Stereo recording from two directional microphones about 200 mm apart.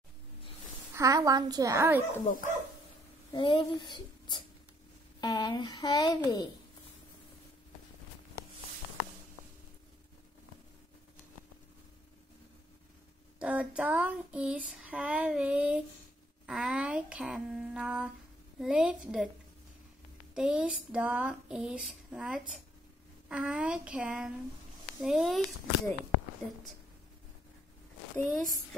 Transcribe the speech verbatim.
I want to read the book. Light and heavy. The door is heavy. I cannot lift it. This door is light. I can lift it. This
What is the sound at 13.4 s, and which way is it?
Speech, 5° right (ahead or behind).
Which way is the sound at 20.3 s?
5° right (ahead or behind).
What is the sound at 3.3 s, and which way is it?
A child's voice, 25° left (ahead or behind).